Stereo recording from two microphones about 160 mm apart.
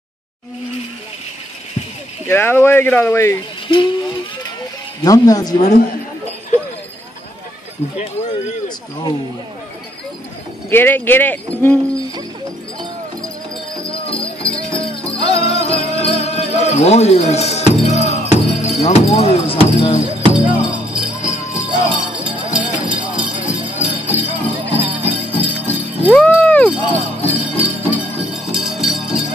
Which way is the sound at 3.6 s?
30° left (ahead or behind).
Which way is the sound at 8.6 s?
25° left (ahead or behind).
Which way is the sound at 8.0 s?
50° left (ahead or behind).